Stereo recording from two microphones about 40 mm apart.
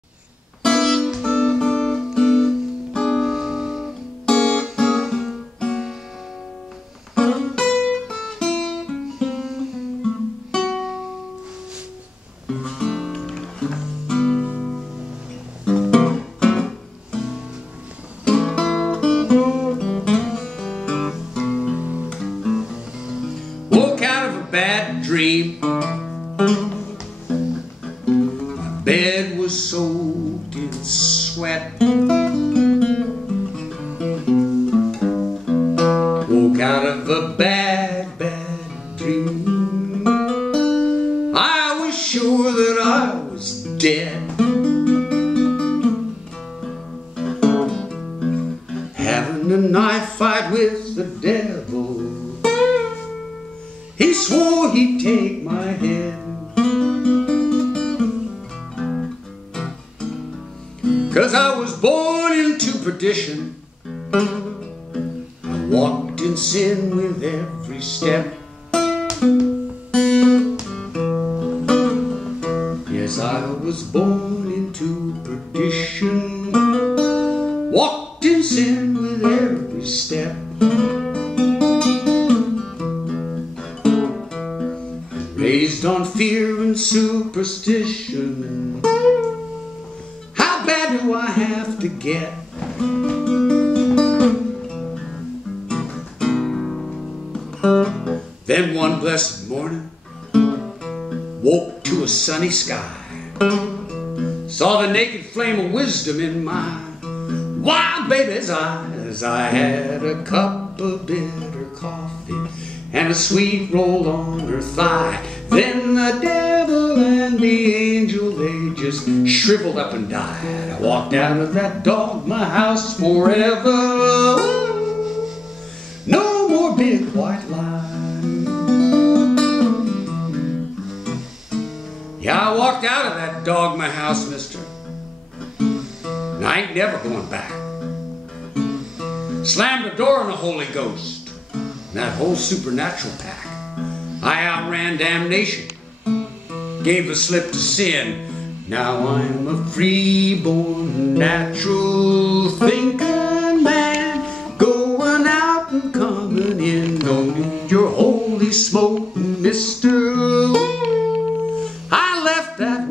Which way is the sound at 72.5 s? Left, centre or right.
Centre.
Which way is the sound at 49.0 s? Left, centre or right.
Left.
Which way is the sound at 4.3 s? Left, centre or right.
Centre.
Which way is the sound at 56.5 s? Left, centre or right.
Centre.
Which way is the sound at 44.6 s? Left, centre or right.
Left.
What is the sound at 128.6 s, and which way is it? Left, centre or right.
Music, centre.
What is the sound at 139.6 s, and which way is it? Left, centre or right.
A man's voice, centre.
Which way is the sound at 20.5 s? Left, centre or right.
Centre.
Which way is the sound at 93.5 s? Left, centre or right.
Centre.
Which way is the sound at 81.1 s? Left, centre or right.
Centre.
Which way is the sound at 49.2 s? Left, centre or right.
Centre.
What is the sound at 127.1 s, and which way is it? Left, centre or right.
Music, centre.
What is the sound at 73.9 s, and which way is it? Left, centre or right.
Music, centre.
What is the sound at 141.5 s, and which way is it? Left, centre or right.
Music, centre.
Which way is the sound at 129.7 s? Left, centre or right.
Centre.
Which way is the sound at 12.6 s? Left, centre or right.
Centre.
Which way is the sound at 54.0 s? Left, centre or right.
Left.